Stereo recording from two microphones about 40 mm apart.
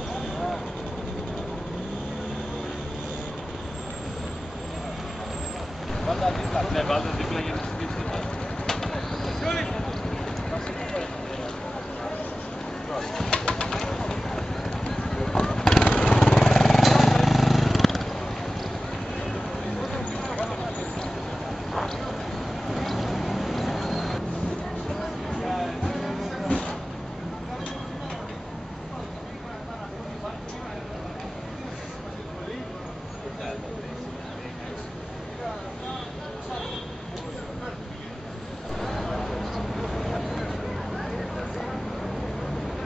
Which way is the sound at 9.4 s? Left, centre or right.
Centre.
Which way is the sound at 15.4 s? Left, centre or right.
Centre.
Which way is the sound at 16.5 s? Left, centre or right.
Centre.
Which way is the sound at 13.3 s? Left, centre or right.
Left.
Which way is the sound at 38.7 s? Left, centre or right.
Centre.